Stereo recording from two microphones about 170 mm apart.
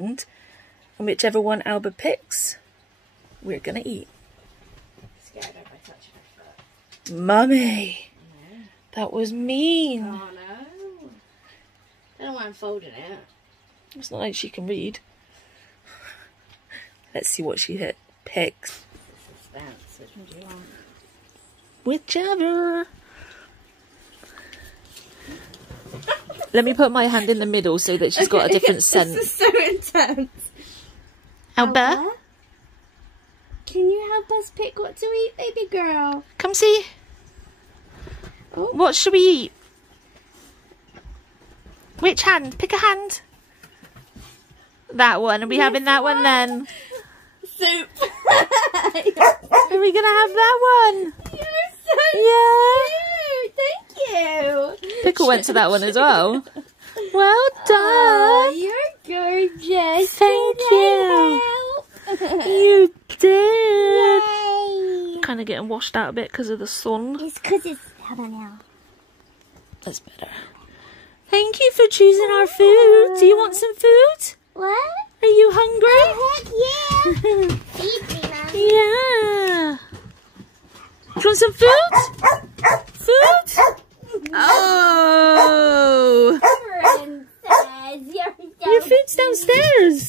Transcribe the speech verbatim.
And whichever one Alba picks, we're gonna eat. Scared of my touching her foot. Mummy! Yeah. That was mean. Oh no. I don't know why I'm folding it. It's not like she can read. Let's see what she hit. Picks. Suspense. Which one do you want? Whichever. Let me put my hand in the middle so that she's got a different scent. This is so intense. Alba? Alba? Can you help us pick what to eat, baby girl? Come see. Oh. What should we eat? Which hand? Pick a hand. That one. Are we this having that one, one then? Soup. Are we going to have that one? You're so yeah. cute. Thank you. Pickle went to that one as well. Well done. Oh, you're gorgeous. Thank Did you. You did. Yay. Kind of getting washed out a bit because of the sun. It's because it's... How about now? That's better. Thank you for choosing our food. Do you want some food? What? Are you hungry? Oh, heck yeah. Feed me, Mommy. Yeah. Do you want some food? Food? Oh. Princess, you're so Your food's downstairs.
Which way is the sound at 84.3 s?
70° right (ahead or behind).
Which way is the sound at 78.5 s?
10° left (ahead or behind).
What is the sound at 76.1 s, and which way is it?
A child's voice, 35° right (ahead or behind).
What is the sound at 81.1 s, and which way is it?
Speech, 20° left (ahead or behind).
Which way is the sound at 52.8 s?
30° right (ahead or behind).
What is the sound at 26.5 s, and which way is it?
Speech, 20° right (ahead or behind).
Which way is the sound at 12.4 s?
40° right (ahead or behind).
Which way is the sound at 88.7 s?
50° right (ahead or behind).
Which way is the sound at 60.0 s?
10° right (ahead or behind).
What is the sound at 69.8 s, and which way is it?
Speech, 35° left (ahead or behind).